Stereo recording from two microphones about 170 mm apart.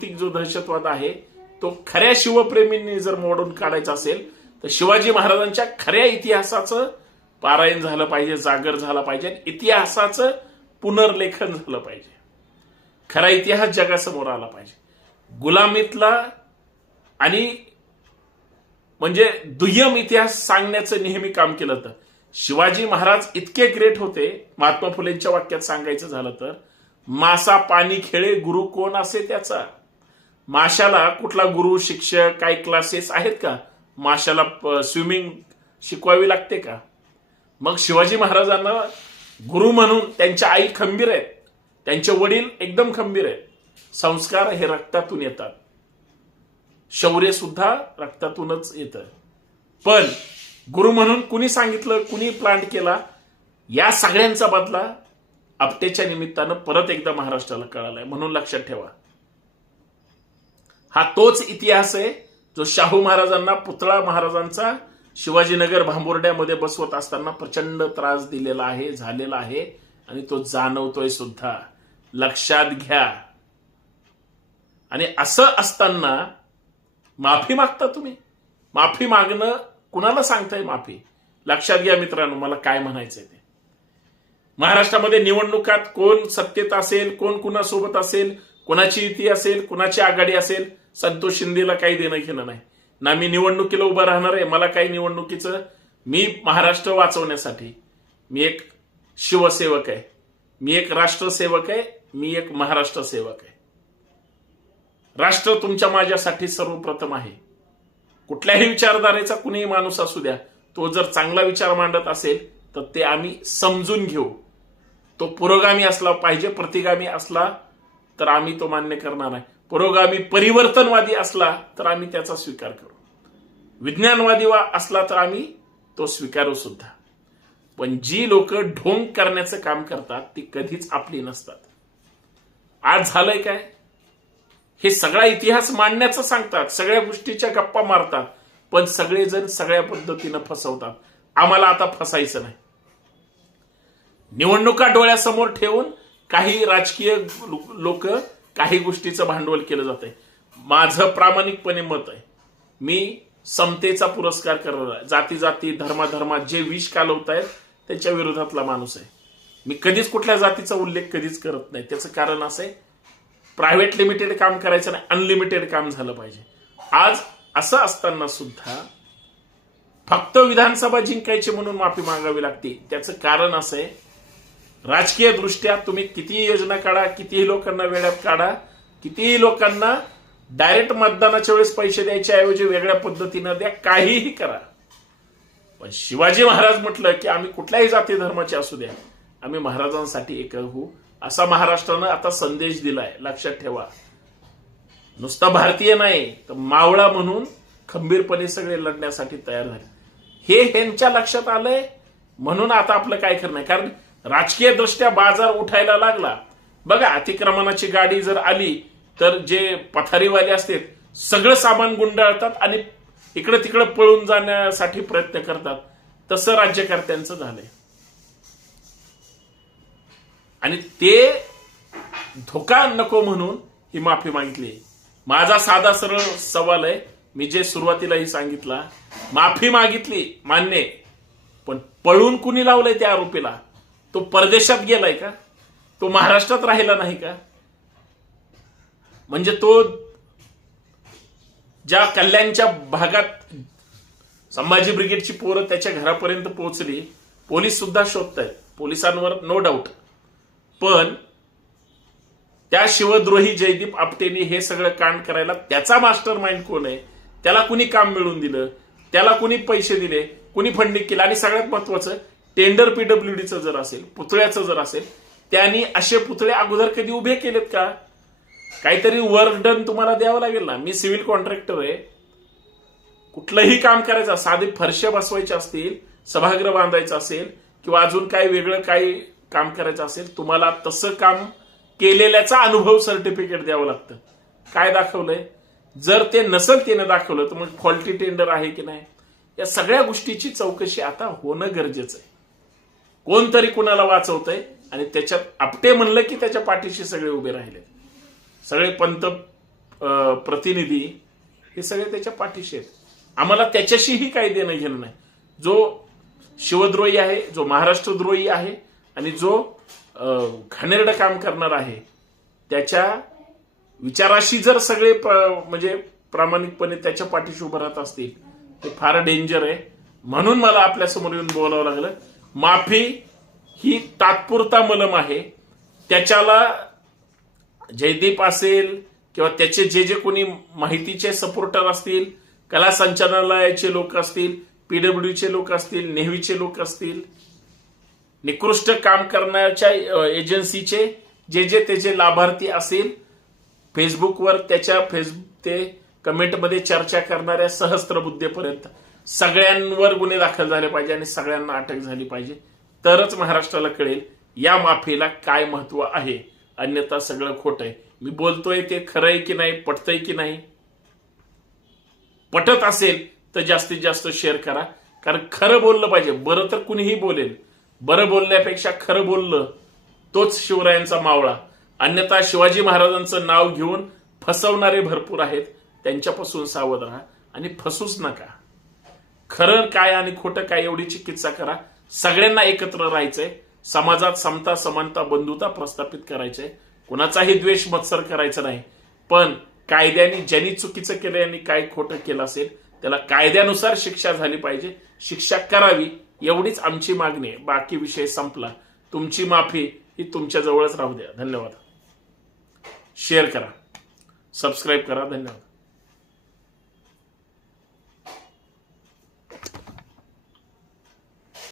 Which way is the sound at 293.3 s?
15° right (ahead or behind).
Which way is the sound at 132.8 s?
10° right (ahead or behind).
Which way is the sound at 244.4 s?
15° right (ahead or behind).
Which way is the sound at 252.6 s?
15° right (ahead or behind).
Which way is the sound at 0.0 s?
10° right (ahead or behind).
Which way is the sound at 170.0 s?
15° right (ahead or behind).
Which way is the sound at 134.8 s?
10° right (ahead or behind).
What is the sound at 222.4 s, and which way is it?
A man's voice, 15° right (ahead or behind).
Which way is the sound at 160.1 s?
15° right (ahead or behind).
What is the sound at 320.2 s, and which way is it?
A man's voice, 15° right (ahead or behind).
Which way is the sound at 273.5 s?
15° right (ahead or behind).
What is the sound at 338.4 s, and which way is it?
A man's voice, 10° right (ahead or behind).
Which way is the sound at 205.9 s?
15° right (ahead or behind).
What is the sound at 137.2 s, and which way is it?
Speech, 15° right (ahead or behind).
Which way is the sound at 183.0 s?
15° right (ahead or behind).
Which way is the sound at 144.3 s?
10° right (ahead or behind).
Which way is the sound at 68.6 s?
15° right (ahead or behind).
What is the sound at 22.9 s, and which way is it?
Speech, 15° right (ahead or behind).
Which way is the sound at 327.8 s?
10° right (ahead or behind).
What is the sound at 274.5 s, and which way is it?
A man's voice, 15° right (ahead or behind).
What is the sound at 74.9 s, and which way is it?
A man's voice, 10° right (ahead or behind).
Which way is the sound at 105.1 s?
10° right (ahead or behind).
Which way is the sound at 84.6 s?
10° right (ahead or behind).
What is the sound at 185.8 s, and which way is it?
A man's voice, 15° right (ahead or behind).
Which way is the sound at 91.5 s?
10° right (ahead or behind).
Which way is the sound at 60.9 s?
15° right (ahead or behind).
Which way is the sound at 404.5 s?
10° right (ahead or behind).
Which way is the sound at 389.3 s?
10° right (ahead or behind).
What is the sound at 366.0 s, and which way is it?
A man's voice, 15° right (ahead or behind).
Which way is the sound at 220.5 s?
15° right (ahead or behind).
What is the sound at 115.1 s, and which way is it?
A man's voice, 10° right (ahead or behind).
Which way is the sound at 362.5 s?
10° right (ahead or behind).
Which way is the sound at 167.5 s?
15° right (ahead or behind).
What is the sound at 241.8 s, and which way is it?
A man's voice, 15° right (ahead or behind).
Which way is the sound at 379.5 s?
10° right (ahead or behind).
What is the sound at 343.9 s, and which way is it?
Speech, 15° right (ahead or behind).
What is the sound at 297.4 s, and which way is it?
Speech, 15° right (ahead or behind).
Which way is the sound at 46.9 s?
15° right (ahead or behind).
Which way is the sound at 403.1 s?
10° right (ahead or behind).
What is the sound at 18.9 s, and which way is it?
A man's voice, 10° right (ahead or behind).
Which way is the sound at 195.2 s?
15° right (ahead or behind).